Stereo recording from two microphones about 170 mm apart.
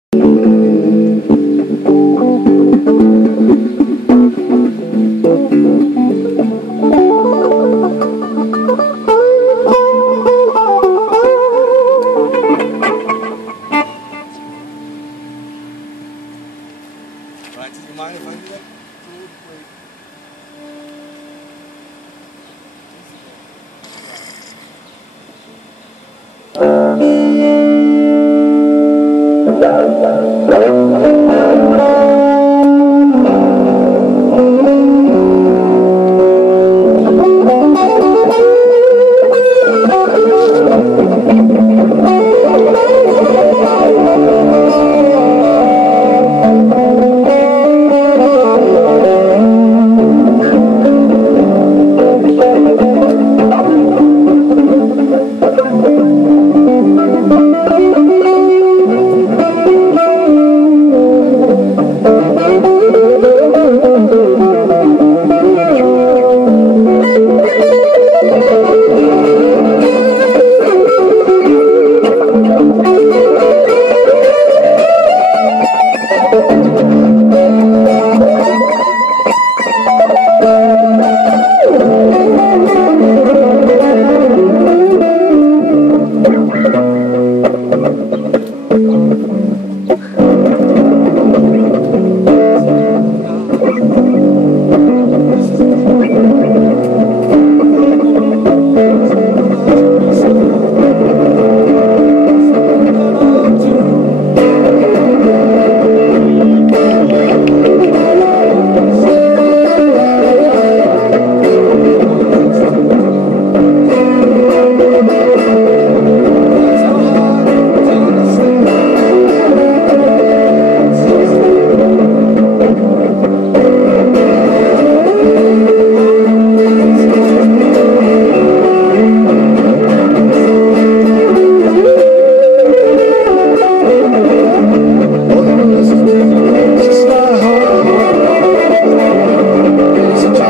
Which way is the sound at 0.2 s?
40° left (ahead or behind).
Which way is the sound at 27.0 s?
25° right (ahead or behind).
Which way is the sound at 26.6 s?
5° right (ahead or behind).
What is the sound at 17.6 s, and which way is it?
Vehicle, 40° left (ahead or behind).